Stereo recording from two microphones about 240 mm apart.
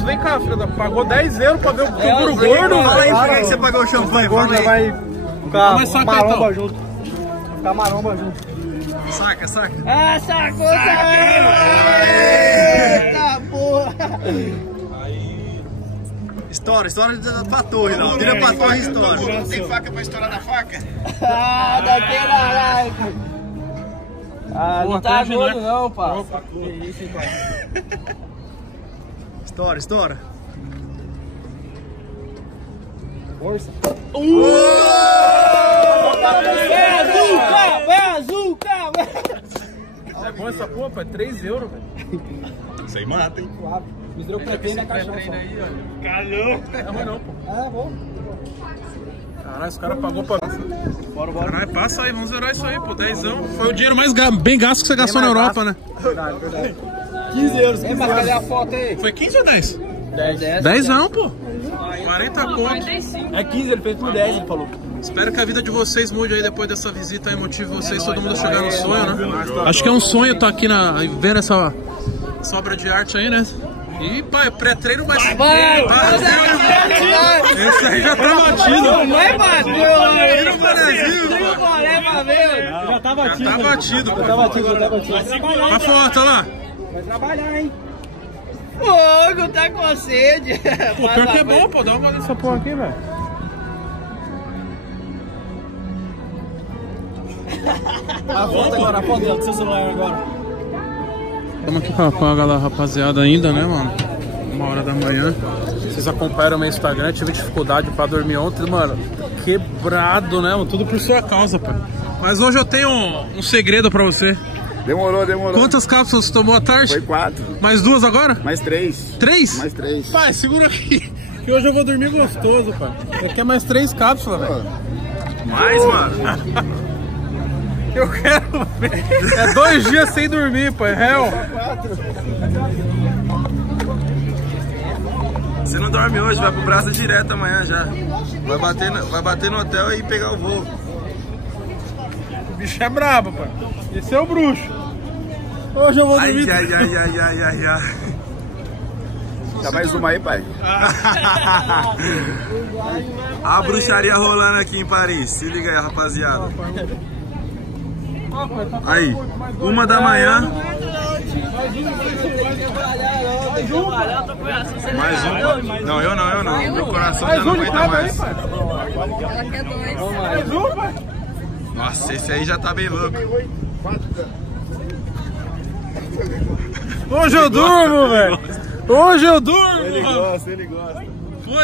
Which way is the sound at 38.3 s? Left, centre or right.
Left.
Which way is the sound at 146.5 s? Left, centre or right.
Centre.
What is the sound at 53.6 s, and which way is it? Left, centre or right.
Speech, left.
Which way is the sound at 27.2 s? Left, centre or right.
Right.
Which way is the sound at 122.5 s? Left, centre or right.
Right.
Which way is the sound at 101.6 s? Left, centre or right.
Centre.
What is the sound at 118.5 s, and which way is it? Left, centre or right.
Speech, centre.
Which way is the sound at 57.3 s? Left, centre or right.
Right.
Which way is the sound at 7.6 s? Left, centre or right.
Centre.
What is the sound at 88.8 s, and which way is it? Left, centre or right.
Speech, left.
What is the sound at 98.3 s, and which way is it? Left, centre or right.
Speech, right.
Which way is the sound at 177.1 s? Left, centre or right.
Centre.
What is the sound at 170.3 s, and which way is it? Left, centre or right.
Speech, centre.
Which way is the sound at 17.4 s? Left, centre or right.
Centre.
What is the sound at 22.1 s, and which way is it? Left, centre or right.
Speech, left.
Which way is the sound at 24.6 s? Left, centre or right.
Left.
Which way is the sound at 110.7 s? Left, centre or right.
Left.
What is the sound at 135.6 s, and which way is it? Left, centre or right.
Speech, centre.